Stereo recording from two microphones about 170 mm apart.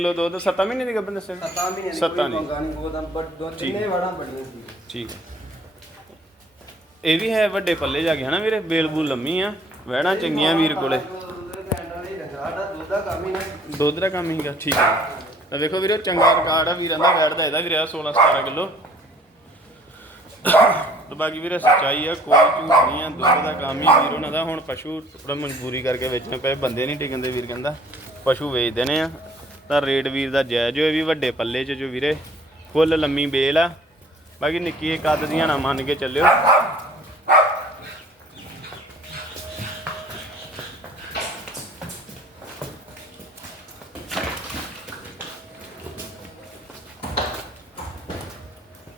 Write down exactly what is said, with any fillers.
kilo दो दो सत्ता महीने दी गब्बन दस्से सत्ता महीने सत्ता नहीं गानी बहुत बट दो तीन वड़ा बड़ियां सी ठीक है ਇਹ ਵੀ ਹੈ ਵੱਡੇ ਪੱਲੇ ਜਾ ਕੇ ਹਨਾ ਵੀਰੇ ਬੇਲ ਬੂਲ ਲੰਮੀ ਆ ਵਹਿਣਾ ਚੰਗੀਆਂ ਵੀਰ ਕੋਲੇ ਦੁੱਧ ਦਾ ਕੰਮ ਹੀਗਾ ਠੀਕ ਹੈ ਤਾਂ ਵੇਖੋ ਵੀਰੇ ਚੰਗਾ ਰਿਕਾਰਡ ਆ ਵੀਰਾਂ ਦਾ ਵੈਟ ਦਾ ਇਹਦਾ ਵੀਰੇ सोलह सतारह ਕਿਲੋ ਤੇ ਬਾਕੀ ਵੀਰੇ ਸੱਚਾਈ ਆ ਕੋਈ ਝੂਠ ਨਹੀਂ ਆ ਦੁੱਧ ਦਾ ਕੰਮ ਹੀ ਵੀਰ ਉਹਨਾਂ ਦਾ ਹੁਣ ਪਸ਼ੂ ਥੋੜਾ ਮਜਬੂਰੀ ਕਰਕੇ ਵੇਚਣੇ ਪਏ ਬੰਦੇ ਨਹੀਂ ਟਿਕਣਦੇ ਵੀਰ ਕਹਿੰਦਾ ਪਸ਼ੂ ਵੇਚ ਦੇਣੇ ਆ ਤਾਂ ਰੇਟ ਵੀਰ ਦਾ ਜਾਇਜ਼ ਹੋਏ ਵੀ ਵੱਡੇ ਪੱਲੇ 'ਚ ਜੋ ਵੀਰੇ ਫੁੱਲ ਲੰਮੀ ਬੇਲ ਆ ਬਾਕੀ ਨਿੱਕੀ ਕੱਦ ਦੀਆਂ ਨਾ ਮੰਨ ਕੇ ਚੱਲਿਓ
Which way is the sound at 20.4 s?
10° left (ahead or behind).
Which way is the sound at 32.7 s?
Centre (ahead or behind).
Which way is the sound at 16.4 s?
25° left (ahead or behind).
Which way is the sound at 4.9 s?
Centre (ahead or behind).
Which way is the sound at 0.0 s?
5° left (ahead or behind).